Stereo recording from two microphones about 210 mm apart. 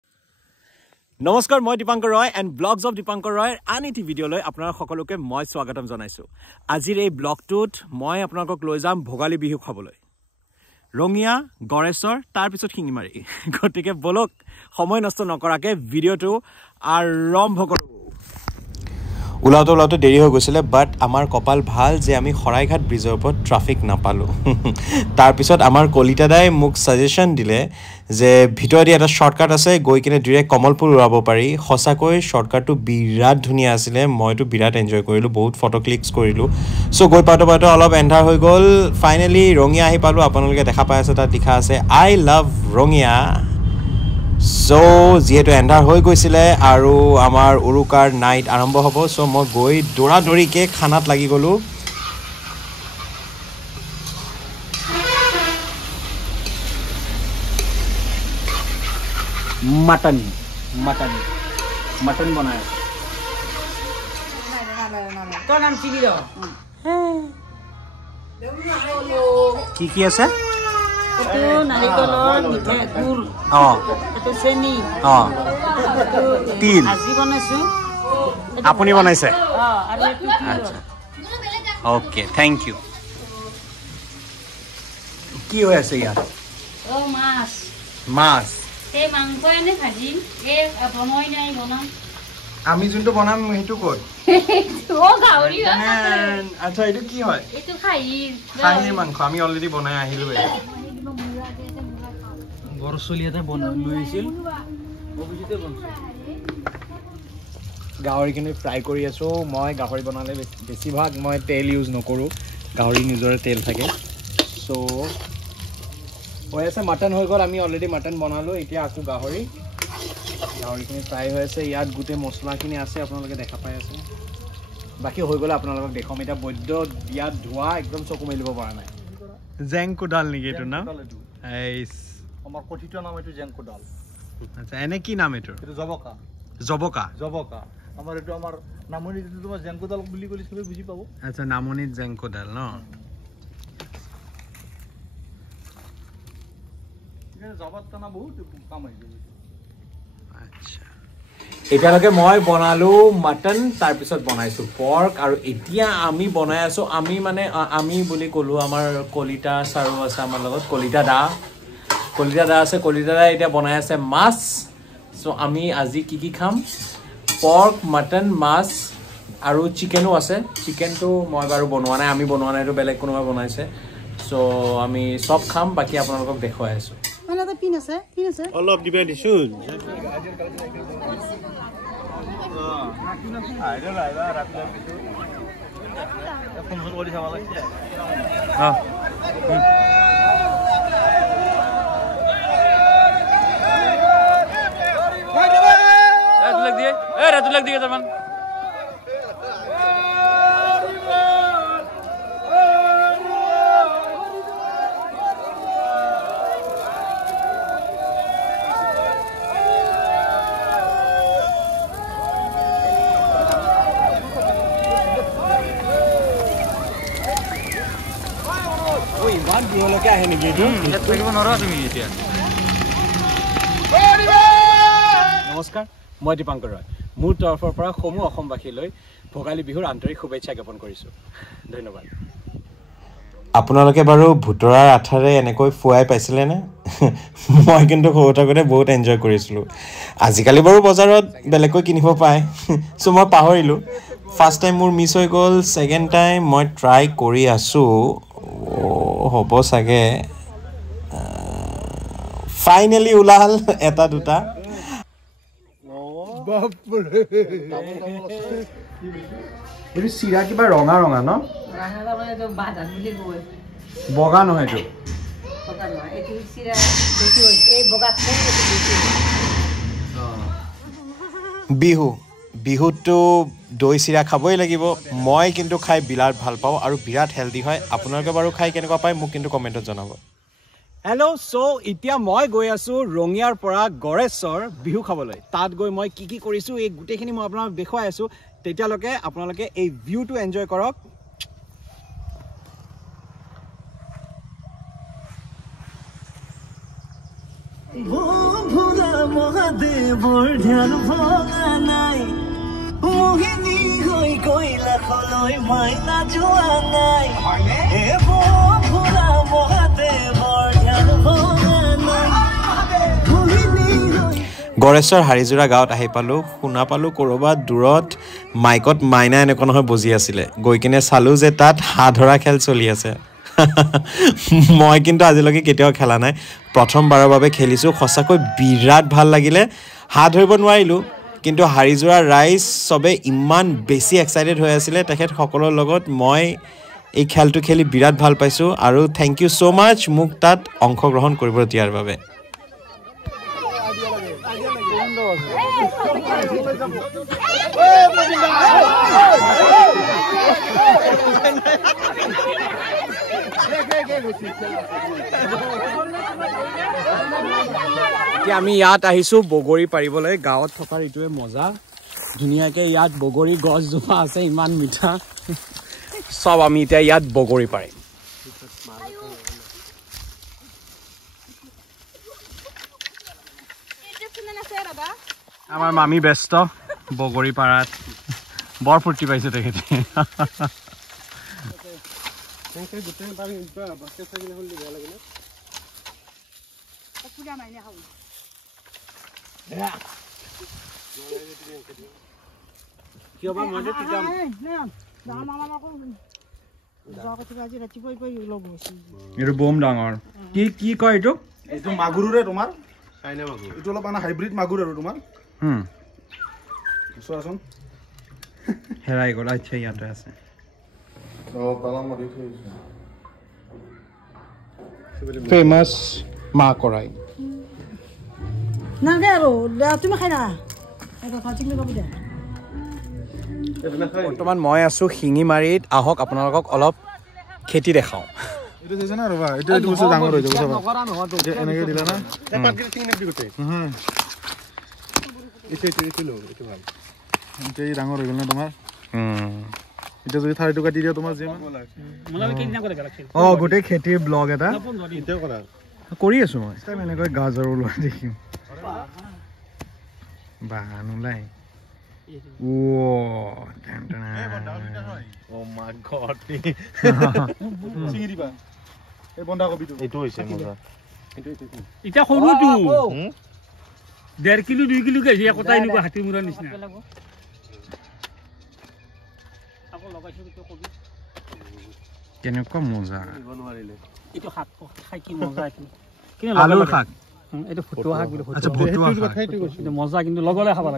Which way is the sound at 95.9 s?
5° right (ahead or behind).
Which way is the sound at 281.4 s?
Centre (ahead or behind).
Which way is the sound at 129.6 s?
5° right (ahead or behind).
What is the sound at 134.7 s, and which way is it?
Speech, 5° right (ahead or behind).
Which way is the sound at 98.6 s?
Centre (ahead or behind).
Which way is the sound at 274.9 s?
Centre (ahead or behind).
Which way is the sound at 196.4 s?
5° right (ahead or behind).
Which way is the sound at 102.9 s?
30° left (ahead or behind).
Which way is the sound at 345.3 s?
Centre (ahead or behind).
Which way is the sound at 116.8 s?
45° right (ahead or behind).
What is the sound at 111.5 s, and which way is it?
Speech, 45° right (ahead or behind).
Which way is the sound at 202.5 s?
45° right (ahead or behind).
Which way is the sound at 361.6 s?
25° right (ahead or behind).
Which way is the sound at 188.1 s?
45° right (ahead or behind).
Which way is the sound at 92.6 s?
5° right (ahead or behind).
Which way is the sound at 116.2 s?
Centre (ahead or behind).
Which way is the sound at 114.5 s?
Centre (ahead or behind).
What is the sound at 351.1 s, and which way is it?
Speech, 35° left (ahead or behind).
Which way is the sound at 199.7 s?
45° right (ahead or behind).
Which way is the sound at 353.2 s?
35° left (ahead or behind).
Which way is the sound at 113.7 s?
Centre (ahead or behind).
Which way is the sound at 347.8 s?
Centre (ahead or behind).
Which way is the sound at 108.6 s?
Centre (ahead or behind).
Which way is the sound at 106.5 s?
5° right (ahead or behind).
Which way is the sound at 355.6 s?
Centre (ahead or behind).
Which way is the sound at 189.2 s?
50° right (ahead or behind).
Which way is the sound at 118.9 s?
Centre (ahead or behind).